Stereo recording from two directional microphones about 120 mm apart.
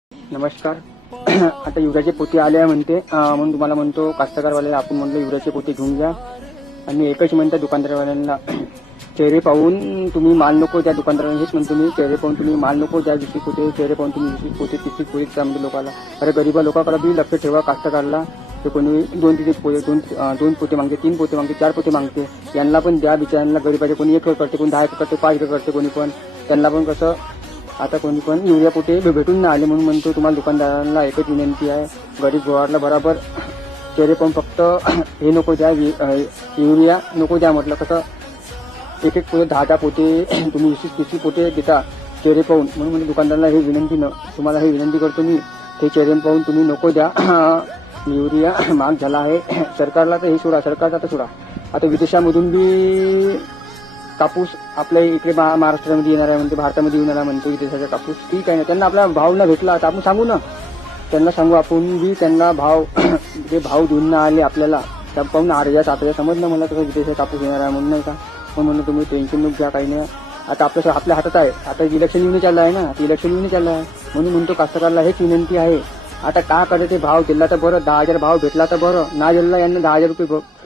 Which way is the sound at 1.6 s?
30° left (ahead or behind).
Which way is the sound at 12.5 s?
30° left (ahead or behind).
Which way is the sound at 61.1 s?
30° left (ahead or behind).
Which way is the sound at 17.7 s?
35° left (ahead or behind).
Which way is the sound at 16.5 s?
Centre (ahead or behind).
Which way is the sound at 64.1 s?
30° left (ahead or behind).